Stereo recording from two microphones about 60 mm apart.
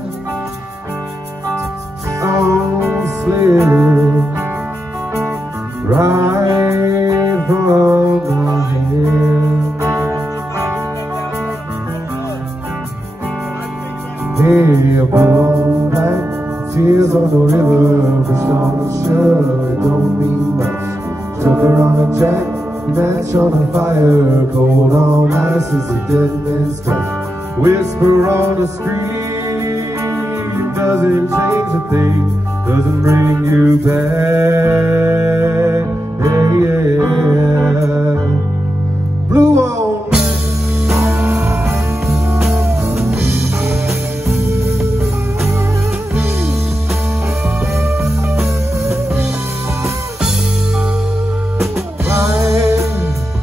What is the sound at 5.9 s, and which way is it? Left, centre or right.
Music, right.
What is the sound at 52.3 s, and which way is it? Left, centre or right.
Music, right.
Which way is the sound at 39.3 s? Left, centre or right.
Right.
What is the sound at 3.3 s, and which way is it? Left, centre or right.
Music, right.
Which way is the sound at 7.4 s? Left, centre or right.
Right.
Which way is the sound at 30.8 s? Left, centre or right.
Right.